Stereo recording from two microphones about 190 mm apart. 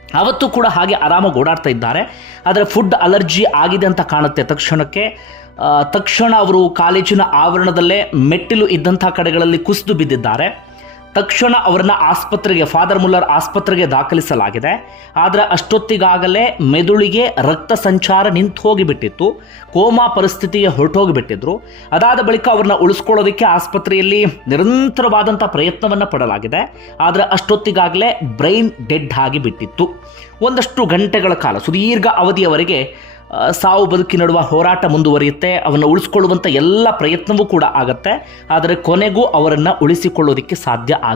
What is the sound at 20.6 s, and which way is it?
Speech, 25° left (ahead or behind).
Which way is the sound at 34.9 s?
25° left (ahead or behind).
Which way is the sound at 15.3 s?
30° left (ahead or behind).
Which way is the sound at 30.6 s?
10° left (ahead or behind).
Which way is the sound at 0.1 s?
30° left (ahead or behind).